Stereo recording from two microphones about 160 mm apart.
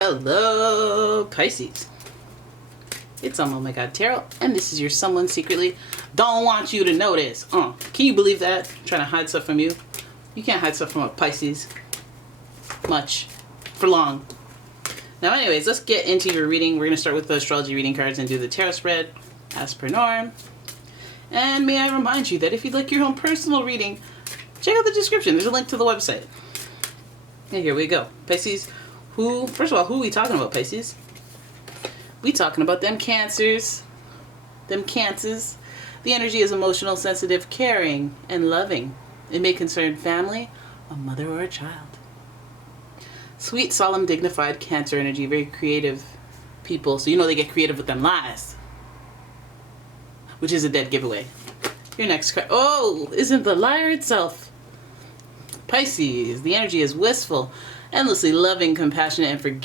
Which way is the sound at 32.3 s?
35° right (ahead or behind).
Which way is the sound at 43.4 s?
35° right (ahead or behind).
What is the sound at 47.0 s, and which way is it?
A woman's voice, 35° right (ahead or behind).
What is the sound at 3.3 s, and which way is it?
Speech, 30° right (ahead or behind).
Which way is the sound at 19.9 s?
35° right (ahead or behind).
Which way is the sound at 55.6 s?
35° right (ahead or behind).